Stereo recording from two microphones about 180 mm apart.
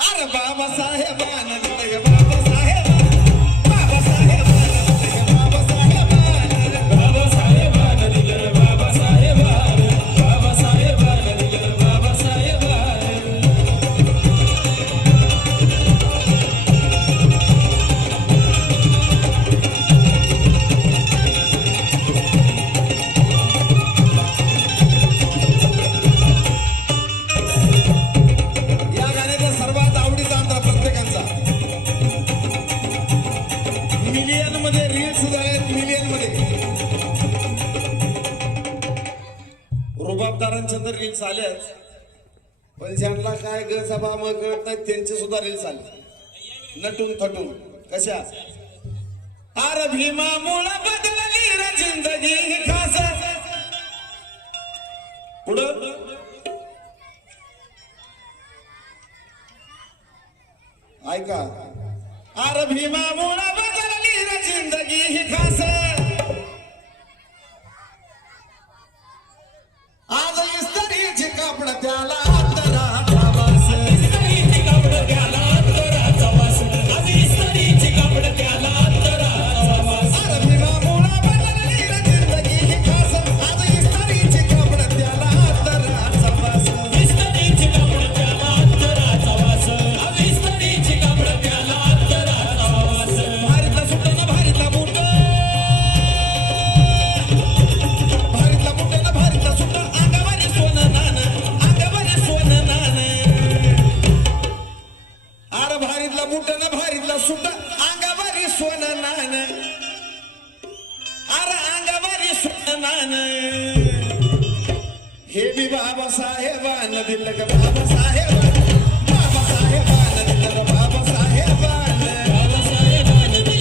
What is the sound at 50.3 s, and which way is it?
Music, 50° right (ahead or behind).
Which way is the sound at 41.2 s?
45° right (ahead or behind).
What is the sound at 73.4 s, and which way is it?
Music, 45° right (ahead or behind).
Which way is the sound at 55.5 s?
50° right (ahead or behind).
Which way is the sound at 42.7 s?
45° right (ahead or behind).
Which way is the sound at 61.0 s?
45° right (ahead or behind).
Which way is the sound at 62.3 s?
45° right (ahead or behind).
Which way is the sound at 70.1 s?
20° left (ahead or behind).